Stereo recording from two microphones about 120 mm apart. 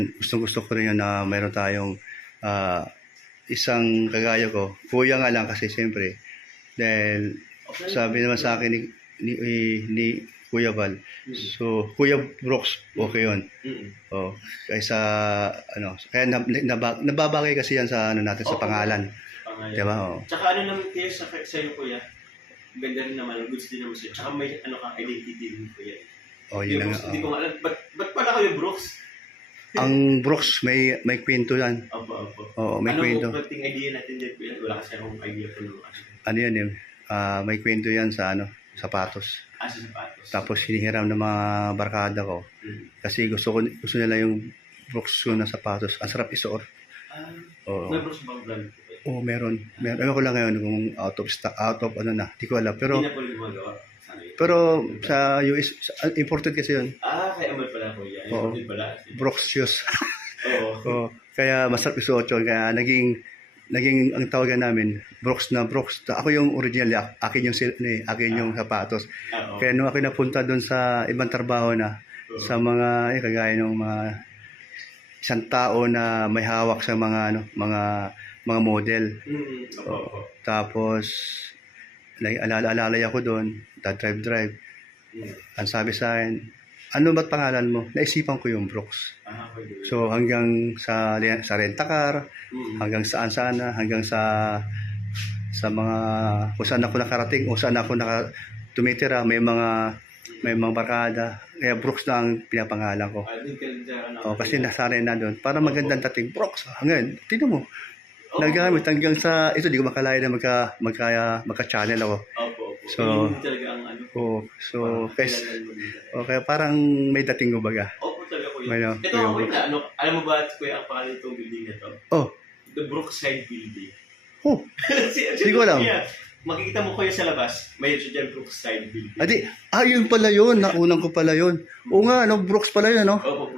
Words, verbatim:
Gusto-gusto ko rin yun na mayroon tayong uh, isang kagaya ko. Kuya nga lang kasi siyempre. Dahil sabi naman sa akin ni, ni, ni Kuya Val. So, Kuya Brooks, okay yun. Oh, kaysa, ano, kaya nab nababagay kasi yan sa ano natin, sa pangalan. Pangalan. Diba? Oh. Tsaka ano naman kayo sa sa'yo, Kuya? Ganda rin naman, goods din naman sa'yo. Tsaka may ano ka, identity din, Kuya. Oh, yun nga. Hindi ko nga alam. Ba't, ba't pala kayo Brooks? Ang Brooks, may may kwento yan. Opo, opo. Oo, may ano kwento. Ano ang idea natin dyan, Kuya? Wala kasi akong idea ko naman. Ano yan eh? Uh, may kwento yan sa ano, sapatos. Ah, sa sapatos. Tapos hinihiram ng mga barkada ko. Hmm. Kasi gusto ko gusto nila yung Brooks ko na sapatos. Ang sarap isuot. Ah, oo. May Brooks bang brand? Oo, meron. meron. Ano ko lang ngayon kung out of stock, out of ano na. Di ko alam. Pero, hindi na po gumagawa. Pero sa U S, imported kasi yun. Ah, kaya amal pala ko yan. Imported pala. Brooks shoes. Oo. Oo. Kaya masarap isuot yun. Kaya naging, naging ang tawagan namin, Brooks na Brooks. Ako yung original, akin yung, eh, akin yung sapatos. Ah, kaya nung ako napunta doon sa ibang trabaho na, oh. sa mga, eh, kagaya ng mga isang tao na may hawak sa mga, ano, mga, mga model. Mm-hmm. Oh, oh. Tapos, alala-alalay ako doon, drive-drive. Yeah. Ang sabi sa akin, ano ba't pangalan mo? Naisipan ko yung Brooks. Ah, okay. So hanggang sa sa rent-a-car, mm-hmm. hanggang saan-saan na, hanggang sa sa mga kung saan ako nakarating, o saan ako naka, tumitira, may mga may mga barkada. Kaya Brooks na ang pinapangalan ko. Oh, kasi nasanay na doon. Para magandang dating Brooks. Hanggang, tingnan mo. Oh, nagamit hanggang sa ito, di ko makalaya na magka magka magka-channel ako. Opo, opo. So, talaga ang ano. Oh, so kaya okay, parang may dating kumbaga. Opo, talaga ko yun. May, ito ako yun, ano, alam mo ba Kuya ang pangalan itong building na to? Oh. The Brookside Building. Oh. Hindi ko alam. Makikita mo Kuya sa labas, may ito dyan Brookside Building. Adi, ah, yun pala yun. Naunang ko pala yun. Oo nga, no, Brooks pala yun, no? Opo.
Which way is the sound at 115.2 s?
25° right (ahead or behind).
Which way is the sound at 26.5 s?
30° right (ahead or behind).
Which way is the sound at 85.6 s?
25° right (ahead or behind).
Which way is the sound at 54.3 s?
30° right (ahead or behind).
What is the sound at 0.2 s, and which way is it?
Speech, 20° right (ahead or behind).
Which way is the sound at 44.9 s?
20° right (ahead or behind).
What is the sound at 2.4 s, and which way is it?
Speech, 40° right (ahead or behind).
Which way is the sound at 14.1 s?
35° right (ahead or behind).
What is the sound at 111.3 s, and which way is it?
Speech, 15° right (ahead or behind).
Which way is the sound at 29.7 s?
30° right (ahead or behind).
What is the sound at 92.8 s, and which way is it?
Speech, 10° right (ahead or behind).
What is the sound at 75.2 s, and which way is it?
Speech, 25° right (ahead or behind).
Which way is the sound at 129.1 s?
30° right (ahead or behind).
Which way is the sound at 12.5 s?
55° right (ahead or behind).